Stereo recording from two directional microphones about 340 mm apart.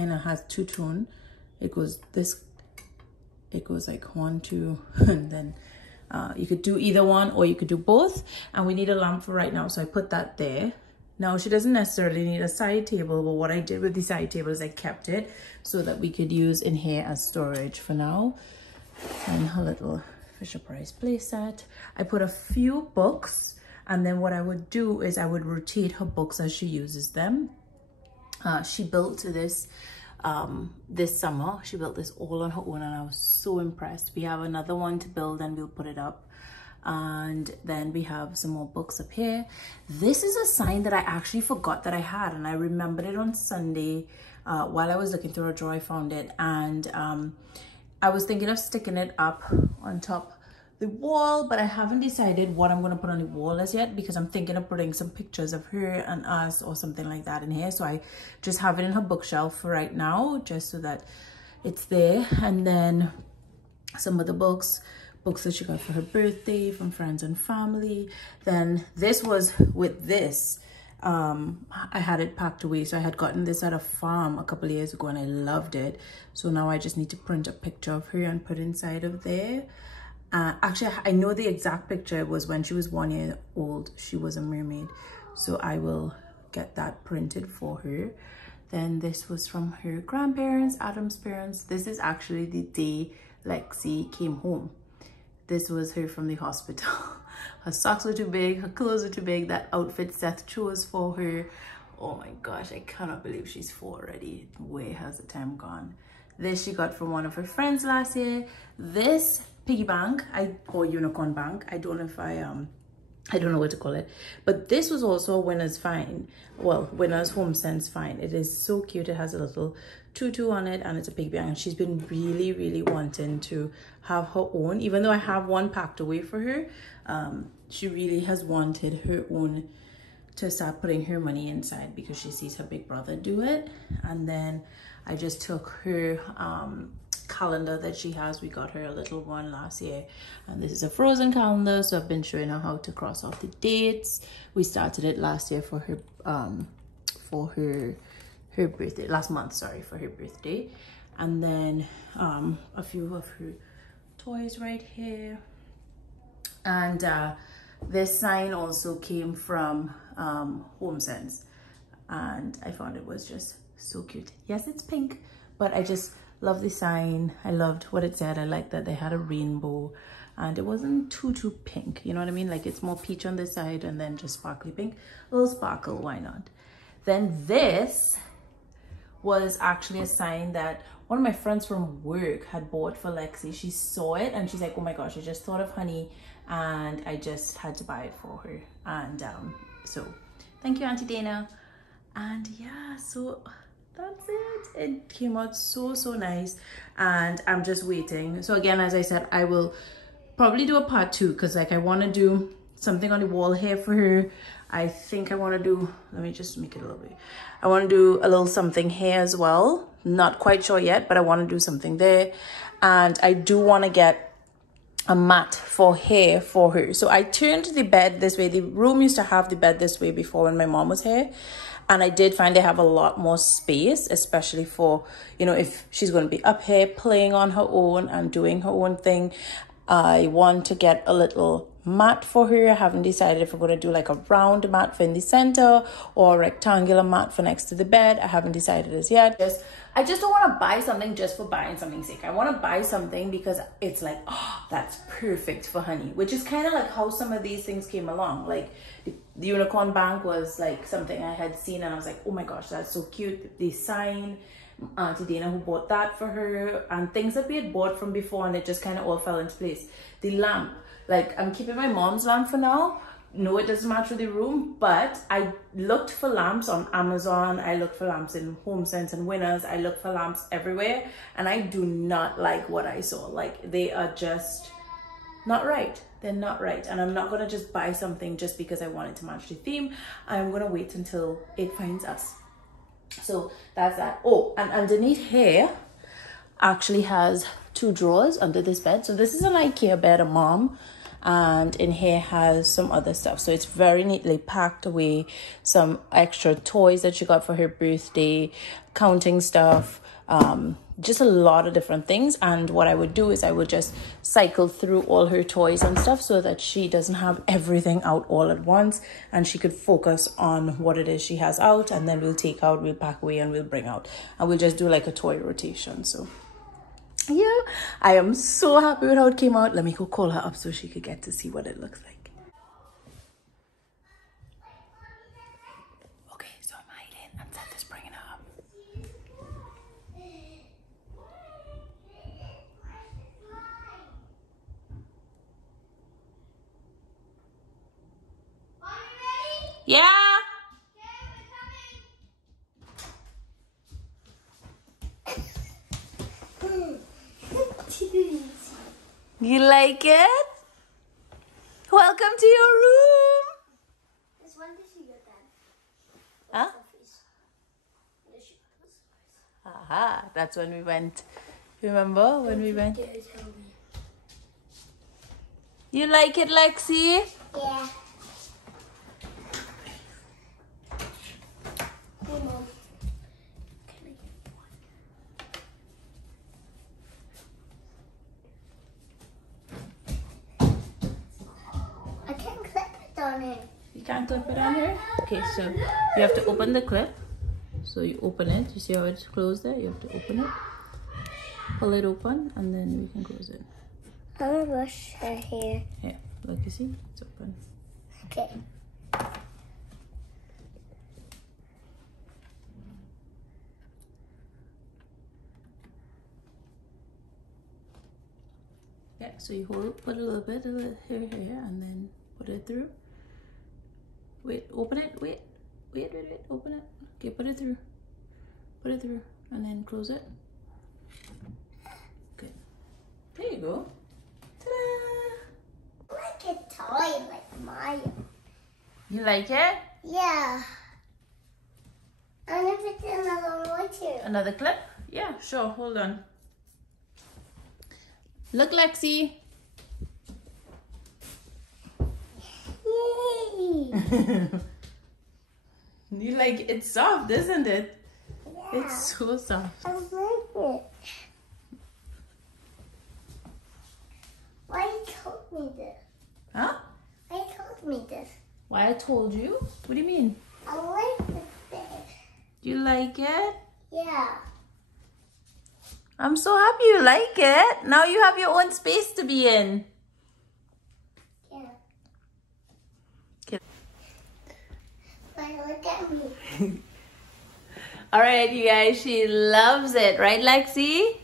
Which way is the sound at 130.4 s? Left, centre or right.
Centre.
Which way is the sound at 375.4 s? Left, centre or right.
Centre.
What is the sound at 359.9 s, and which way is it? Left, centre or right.
A woman's voice, left.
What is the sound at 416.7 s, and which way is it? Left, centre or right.
Speech, centre.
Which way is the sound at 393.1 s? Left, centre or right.
Centre.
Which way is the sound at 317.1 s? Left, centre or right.
Centre.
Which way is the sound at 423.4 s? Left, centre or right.
Centre.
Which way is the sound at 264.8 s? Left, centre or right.
Centre.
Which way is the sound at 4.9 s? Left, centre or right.
Centre.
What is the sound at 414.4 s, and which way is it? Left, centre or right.
A woman's voice, centre.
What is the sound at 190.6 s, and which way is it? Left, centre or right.
Speech, centre.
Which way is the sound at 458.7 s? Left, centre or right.
Left.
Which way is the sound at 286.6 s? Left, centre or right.
Centre.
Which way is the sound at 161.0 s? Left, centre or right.
Centre.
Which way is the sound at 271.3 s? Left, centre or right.
Centre.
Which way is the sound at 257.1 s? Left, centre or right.
Centre.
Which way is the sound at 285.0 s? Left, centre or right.
Left.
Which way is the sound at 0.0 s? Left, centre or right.
Centre.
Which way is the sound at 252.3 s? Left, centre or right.
Centre.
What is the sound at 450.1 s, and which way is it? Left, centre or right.
A child's voice, centre.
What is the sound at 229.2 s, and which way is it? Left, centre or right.
Speech, centre.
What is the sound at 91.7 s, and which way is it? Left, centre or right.
Speech, centre.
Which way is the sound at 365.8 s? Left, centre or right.
Left.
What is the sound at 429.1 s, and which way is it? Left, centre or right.
A woman's voice, centre.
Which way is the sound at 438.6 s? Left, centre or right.
Centre.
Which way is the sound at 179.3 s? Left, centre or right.
Centre.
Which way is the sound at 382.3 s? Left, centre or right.
Centre.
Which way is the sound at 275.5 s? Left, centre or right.
Centre.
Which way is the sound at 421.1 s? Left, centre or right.
Centre.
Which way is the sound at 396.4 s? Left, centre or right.
Centre.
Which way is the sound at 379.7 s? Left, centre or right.
Centre.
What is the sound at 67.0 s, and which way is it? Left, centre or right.
Speech, centre.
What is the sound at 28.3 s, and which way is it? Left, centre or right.
A woman's voice, centre.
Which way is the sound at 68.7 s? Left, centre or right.
Centre.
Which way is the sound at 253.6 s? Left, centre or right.
Centre.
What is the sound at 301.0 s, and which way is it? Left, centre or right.
Speech, centre.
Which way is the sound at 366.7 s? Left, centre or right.
Centre.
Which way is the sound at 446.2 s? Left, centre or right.
Centre.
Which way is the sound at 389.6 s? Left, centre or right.
Centre.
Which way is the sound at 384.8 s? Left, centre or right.
Centre.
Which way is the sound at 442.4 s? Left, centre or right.
Centre.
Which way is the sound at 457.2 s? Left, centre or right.
Centre.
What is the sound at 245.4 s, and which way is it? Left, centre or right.
Speech, centre.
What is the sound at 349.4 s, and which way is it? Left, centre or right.
A woman's voice, centre.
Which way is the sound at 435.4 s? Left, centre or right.
Centre.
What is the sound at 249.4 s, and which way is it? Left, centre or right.
Speech, centre.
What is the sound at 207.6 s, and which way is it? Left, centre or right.
A woman's voice, centre.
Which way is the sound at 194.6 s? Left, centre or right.
Centre.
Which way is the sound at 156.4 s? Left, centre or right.
Centre.